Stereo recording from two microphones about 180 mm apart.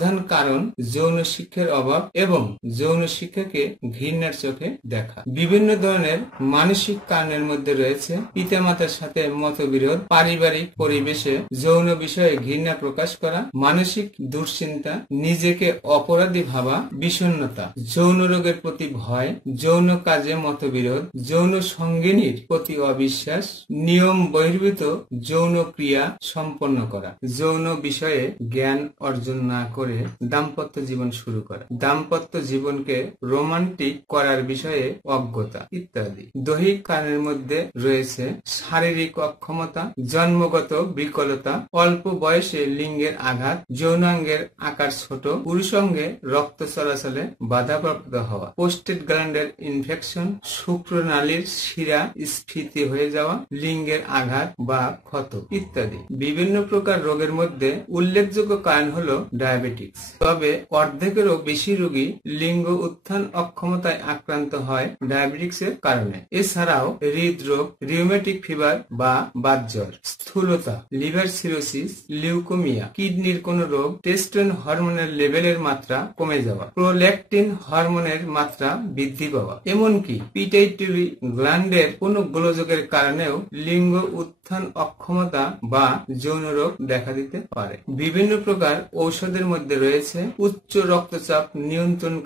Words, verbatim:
প্রধান কারণ যৌন শিক্ষার অভাব এবং যৌন শিক্ষাকে ঘৃণার চোখে দেখা। বিভিন্ন ধরনের মানসিক কারণের মধ্যে রয়েছে পিতামাতার সাথে মতবিরোধ, পারিবারিক পরিবেশে যৌন বিষয়ে ঘৃণা প্রকাশ করা, মানসিক দুশ্চিন্তা, নিজেকে অপরাধী ভাবা, বিষণ্ণতা, যৌন রোগের প্রতি ভয়, যৌন কাজে মতবিরোধ, যৌন সঙ্গিনীর প্রতি অবিশ্বাস, নিয়ম বহির্ভূত যৌন ক্রিয়া সম্পন্ন করা, যৌন বিষয়ে জ্ঞান অর্জন না করে দাম্পত্য জীবন শুরু করা, দাম্পত্য জীবনকে রোমান্টিক করার বিষয়ে অজ্ঞতা ইত্যাদি। দৈহিক কারণের মধ্যে রয়েছে শারীরিক অক্ষমতা, জন্মগত বিকলতা, অল্প বয়সে লিঙ্গের আঘাত, যৌনাঙ্গের আকার ছোট, পুরুষাঙ্গে রক্ত চলাচলে বাধাপ্রাপ্ত হওয়া, পোস্টেট গ্ল্যান্ডের ইনফেকশন, শুক্রনালীর শিরা স্ফীতি হয়ে যাওয়া, লিঙ্গের আঘাত বা ক্ষত ইত্যাদি। বিভিন্ন প্রকার রোগের মধ্যে উল্লেখযোগ্য কারণ হল ডায়াবেটিস। তবে অর্ধেকেরও বেশি রোগী লিঙ্গ উত্থান অক্ষমতায় আক্রান্ত হয় ডায়াবেটিক্সের কারণে। এছাড়াও হৃদরোগ, রিউমেটিক ফিভার বা বাতজ্বর, স্থূলতা, লিভার সিরোসিস, লিউকোমিয়া, কিডনির কোন রোগ, টেস্টোস্টেরন হরমোনের লেভেলের মাত্রা কমে যাওয়া, প্রোল্যাকটিন হরমোনের মাত্রা বৃদ্ধি পাওয়া, এমনকি পিটুইটারি গ্ল্যান্ডের কোন গোলযোগের কারণেও লিঙ্গ উত্থান অক্ষমতা বা যৌন রোগ দেখা দিতে পারে। বিভিন্ন প্রকার ঔষধের মধ্যে রয়েছে উচ্চ রক্তচাপ নিয়ন্ত্রণ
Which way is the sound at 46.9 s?
15° right (ahead or behind).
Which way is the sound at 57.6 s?
15° right (ahead or behind).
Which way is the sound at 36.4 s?
15° right (ahead or behind).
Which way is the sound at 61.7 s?
15° right (ahead or behind).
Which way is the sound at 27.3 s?
20° right (ahead or behind).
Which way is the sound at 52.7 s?
15° right (ahead or behind).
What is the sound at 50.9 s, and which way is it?
Speech, 15° right (ahead or behind).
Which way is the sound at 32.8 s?
15° right (ahead or behind).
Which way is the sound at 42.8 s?
15° right (ahead or behind).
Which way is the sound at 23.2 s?
35° right (ahead or behind).